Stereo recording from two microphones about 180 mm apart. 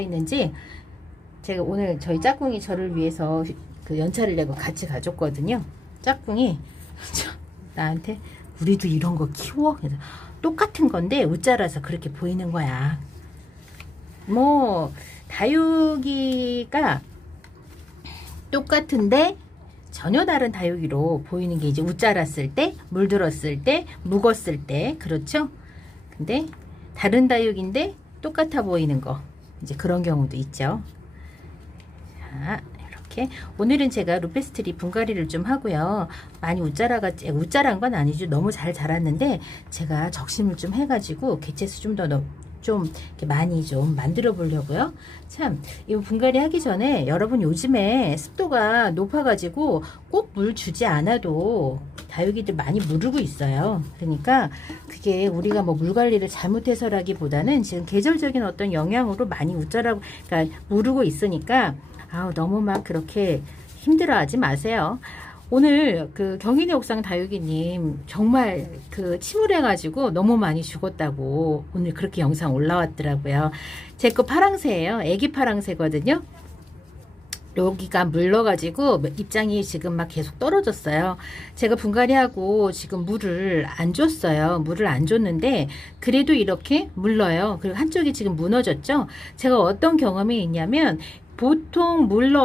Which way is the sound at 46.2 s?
30° left (ahead or behind).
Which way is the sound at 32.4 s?
Centre (ahead or behind).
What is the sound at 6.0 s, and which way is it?
A woman's voice, 25° left (ahead or behind).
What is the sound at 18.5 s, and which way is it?
Speech, 25° left (ahead or behind).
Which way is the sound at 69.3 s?
5° left (ahead or behind).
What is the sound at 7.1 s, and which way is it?
Dog, 25° left (ahead or behind).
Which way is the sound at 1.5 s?
5° left (ahead or behind).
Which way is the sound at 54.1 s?
15° left (ahead or behind).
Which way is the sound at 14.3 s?
10° left (ahead or behind).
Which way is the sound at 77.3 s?
Centre (ahead or behind).